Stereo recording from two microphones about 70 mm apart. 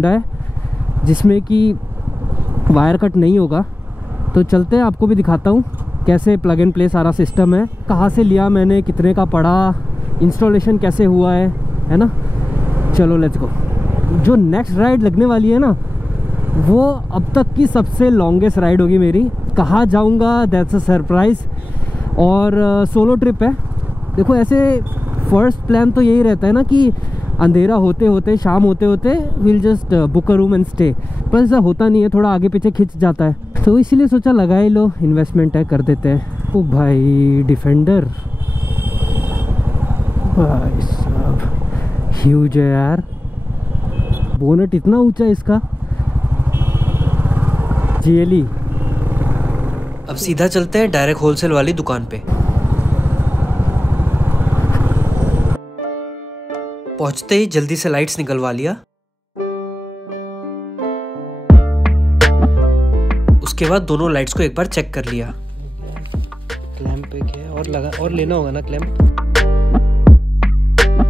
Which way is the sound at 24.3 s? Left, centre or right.
Left.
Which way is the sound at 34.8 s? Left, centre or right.
Left.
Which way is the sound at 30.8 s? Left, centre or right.
Left.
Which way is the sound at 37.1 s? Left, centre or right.
Left.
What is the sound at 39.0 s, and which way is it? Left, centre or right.
Vehicle, right.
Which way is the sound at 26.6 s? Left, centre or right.
Left.